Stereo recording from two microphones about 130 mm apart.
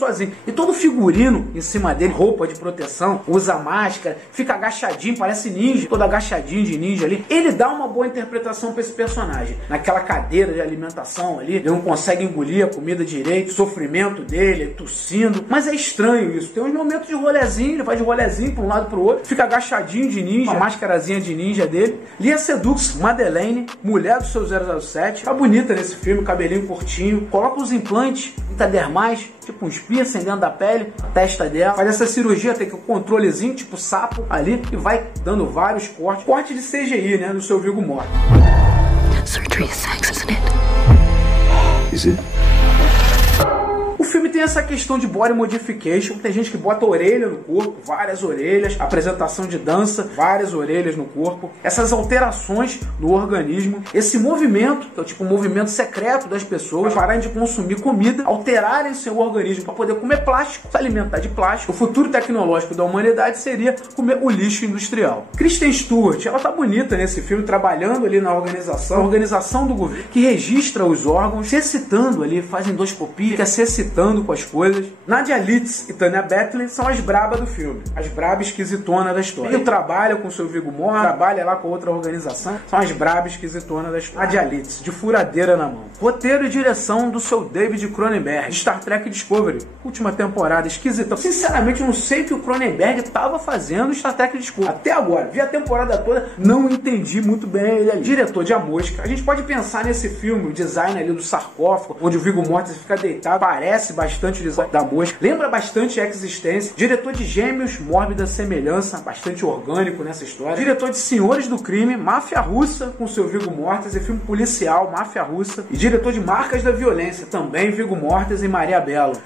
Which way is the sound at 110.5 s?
Centre (ahead or behind).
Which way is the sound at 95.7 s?
10° left (ahead or behind).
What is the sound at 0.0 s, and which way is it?
Speech, centre (ahead or behind).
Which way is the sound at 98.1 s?
Centre (ahead or behind).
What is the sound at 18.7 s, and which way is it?
Speech, centre (ahead or behind).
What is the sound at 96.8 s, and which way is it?
A man's voice, 15° left (ahead or behind).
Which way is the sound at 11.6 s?
Centre (ahead or behind).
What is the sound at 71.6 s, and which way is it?
A man's voice, centre (ahead or behind).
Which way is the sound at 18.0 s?
15° left (ahead or behind).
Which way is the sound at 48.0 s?
Centre (ahead or behind).